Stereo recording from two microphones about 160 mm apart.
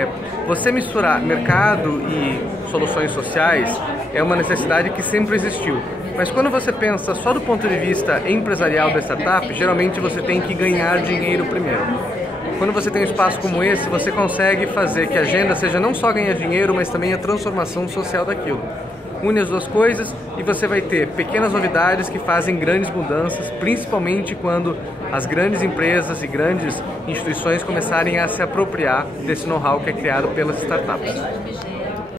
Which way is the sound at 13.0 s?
10° left (ahead or behind).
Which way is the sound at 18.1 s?
15° left (ahead or behind).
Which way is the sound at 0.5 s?
10° left (ahead or behind).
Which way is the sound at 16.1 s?
10° left (ahead or behind).